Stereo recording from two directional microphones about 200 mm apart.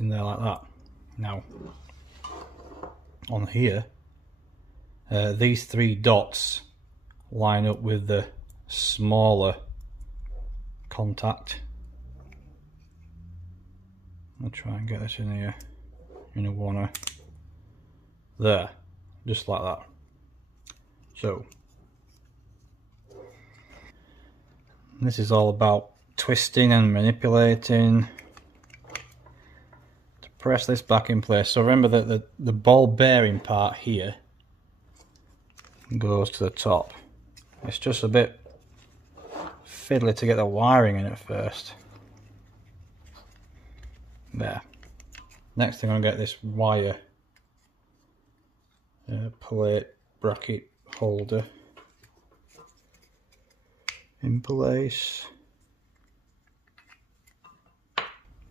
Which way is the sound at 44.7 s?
5° left (ahead or behind).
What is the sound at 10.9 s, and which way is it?
Speech, 10° right (ahead or behind).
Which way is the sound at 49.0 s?
20° right (ahead or behind).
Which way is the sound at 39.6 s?
5° right (ahead or behind).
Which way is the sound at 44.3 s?
10° right (ahead or behind).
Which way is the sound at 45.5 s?
20° right (ahead or behind).